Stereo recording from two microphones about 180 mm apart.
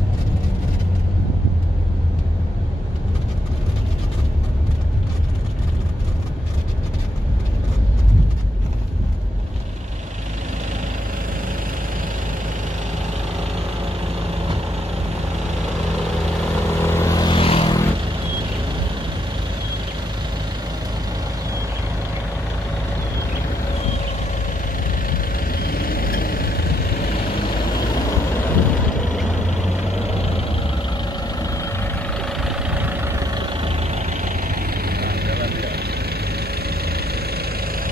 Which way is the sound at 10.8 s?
50° right (ahead or behind).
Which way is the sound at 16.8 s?
15° left (ahead or behind).